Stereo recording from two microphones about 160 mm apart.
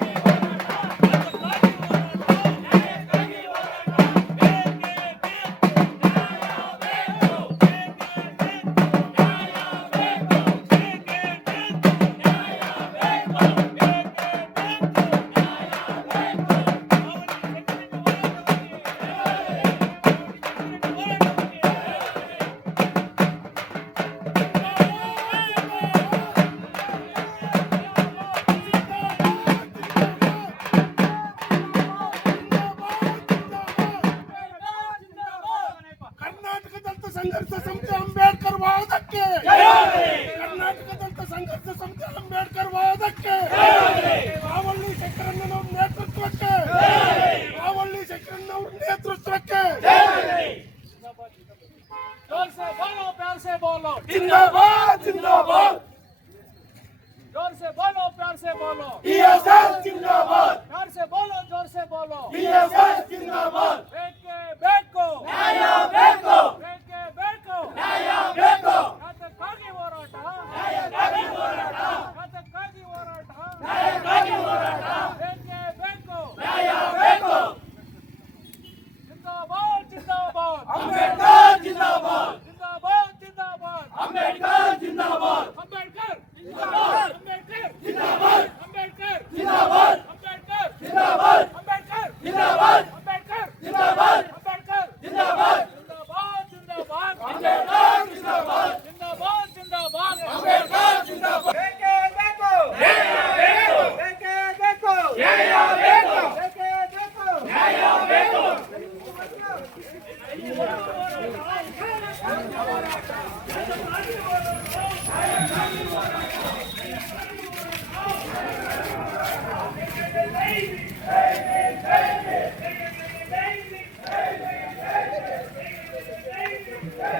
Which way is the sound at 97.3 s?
Centre (ahead or behind).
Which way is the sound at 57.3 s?
15° right (ahead or behind).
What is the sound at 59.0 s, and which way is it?
Battle cry, 5° left (ahead or behind).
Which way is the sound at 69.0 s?
20° right (ahead or behind).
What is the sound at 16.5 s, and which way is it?
Music, 15° left (ahead or behind).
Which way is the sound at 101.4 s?
10° left (ahead or behind).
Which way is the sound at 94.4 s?
20° right (ahead or behind).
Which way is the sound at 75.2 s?
20° right (ahead or behind).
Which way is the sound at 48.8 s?
20° left (ahead or behind).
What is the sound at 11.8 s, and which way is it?
Music, centre (ahead or behind).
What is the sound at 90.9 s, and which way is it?
Battle cry, centre (ahead or behind).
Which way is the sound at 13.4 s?
10° left (ahead or behind).